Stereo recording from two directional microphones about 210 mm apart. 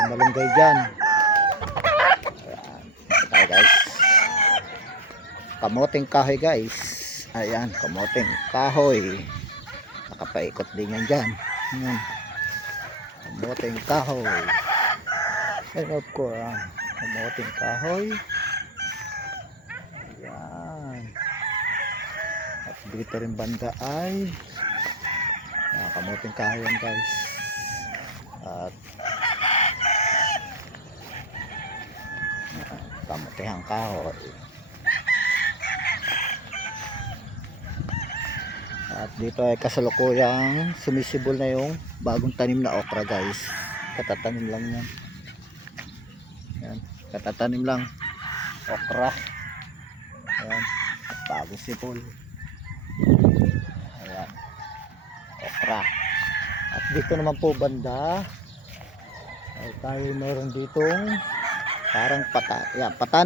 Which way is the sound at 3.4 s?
40° left (ahead or behind).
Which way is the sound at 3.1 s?
55° left (ahead or behind).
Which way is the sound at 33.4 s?
5° left (ahead or behind).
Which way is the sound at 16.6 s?
50° right (ahead or behind).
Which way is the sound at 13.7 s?
Centre (ahead or behind).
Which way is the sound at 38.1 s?
50° left (ahead or behind).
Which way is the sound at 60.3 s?
20° left (ahead or behind).